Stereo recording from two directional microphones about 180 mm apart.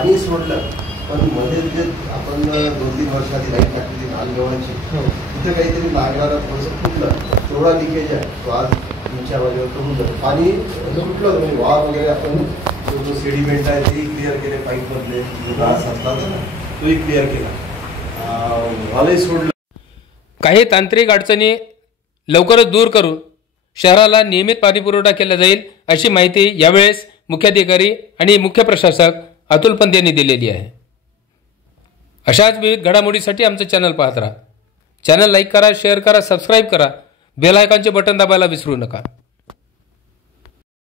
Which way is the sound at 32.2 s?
25° left (ahead or behind).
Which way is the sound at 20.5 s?
30° left (ahead or behind).